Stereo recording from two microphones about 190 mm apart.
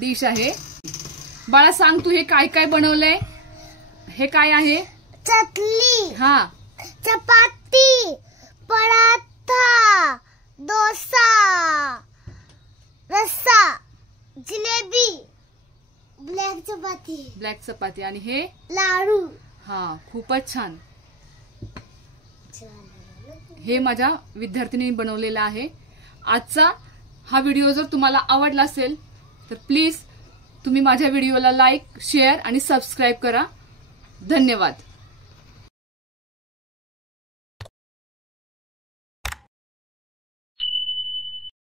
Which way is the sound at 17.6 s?
65° right (ahead or behind).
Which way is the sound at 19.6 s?
65° right (ahead or behind).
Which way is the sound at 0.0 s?
55° right (ahead or behind).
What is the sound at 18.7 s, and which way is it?
A child's voice, 15° right (ahead or behind).